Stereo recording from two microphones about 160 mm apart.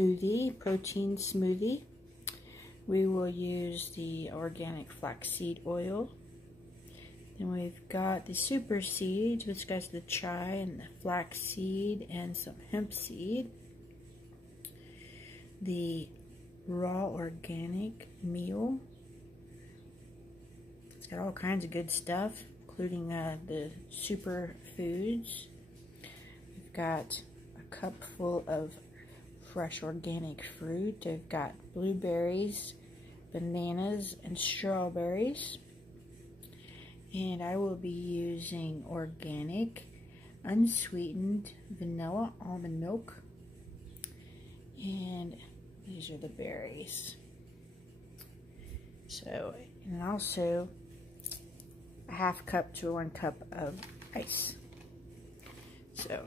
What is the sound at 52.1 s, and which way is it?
Speech, 10° left (ahead or behind).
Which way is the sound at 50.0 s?
15° left (ahead or behind).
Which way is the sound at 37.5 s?
10° left (ahead or behind).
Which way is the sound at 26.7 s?
10° left (ahead or behind).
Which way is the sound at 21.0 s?
15° left (ahead or behind).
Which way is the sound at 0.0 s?
20° left (ahead or behind).